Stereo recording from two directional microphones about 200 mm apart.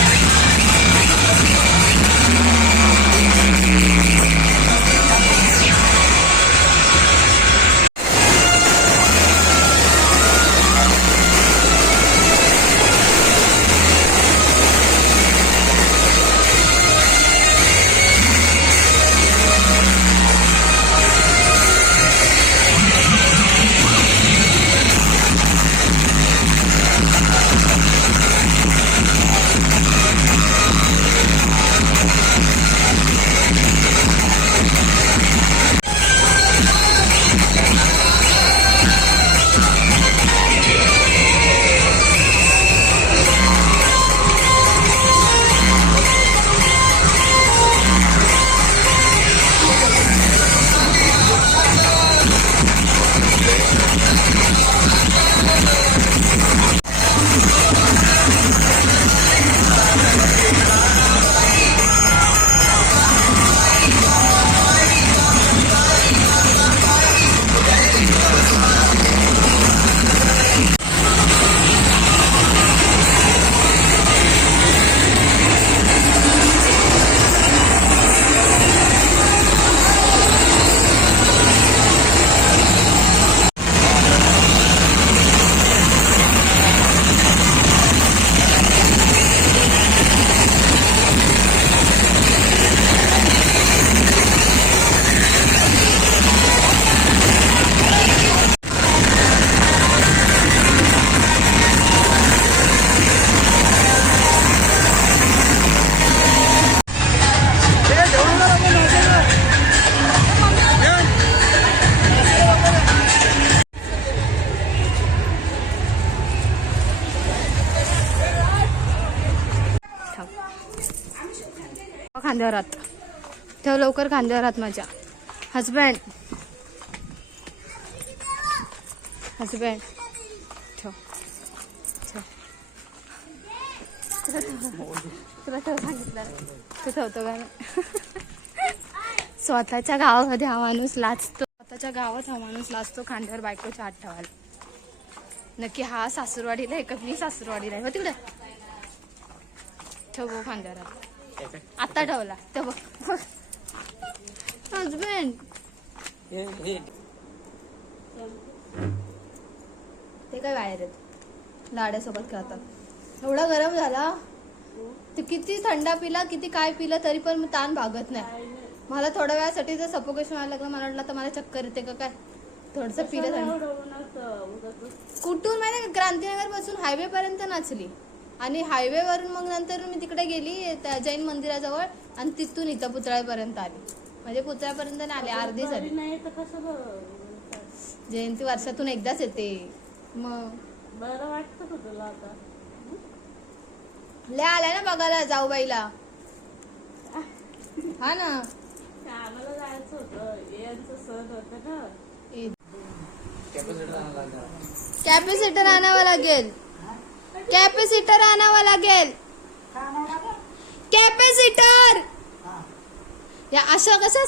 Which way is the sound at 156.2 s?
15° left (ahead or behind).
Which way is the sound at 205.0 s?
20° left (ahead or behind).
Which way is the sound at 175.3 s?
Centre (ahead or behind).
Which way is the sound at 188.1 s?
5° left (ahead or behind).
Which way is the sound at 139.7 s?
10° left (ahead or behind).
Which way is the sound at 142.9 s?
10° left (ahead or behind).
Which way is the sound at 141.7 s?
25° left (ahead or behind).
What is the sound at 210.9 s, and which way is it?
A woman's voice, 30° left (ahead or behind).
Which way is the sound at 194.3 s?
5° left (ahead or behind).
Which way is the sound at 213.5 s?
30° left (ahead or behind).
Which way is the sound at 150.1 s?
Centre (ahead or behind).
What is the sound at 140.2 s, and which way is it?
A woman's voice, 15° left (ahead or behind).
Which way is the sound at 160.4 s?
10° left (ahead or behind).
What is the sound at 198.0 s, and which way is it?
A woman's voice, 15° left (ahead or behind).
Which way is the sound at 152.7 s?
15° left (ahead or behind).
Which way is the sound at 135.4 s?
15° right (ahead or behind).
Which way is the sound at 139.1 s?
15° left (ahead or behind).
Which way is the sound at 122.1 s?
10° left (ahead or behind).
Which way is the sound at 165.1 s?
5° left (ahead or behind).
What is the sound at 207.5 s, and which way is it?
A child's voice, 20° left (ahead or behind).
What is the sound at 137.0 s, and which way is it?
Speech, centre (ahead or behind).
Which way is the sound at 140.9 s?
10° left (ahead or behind).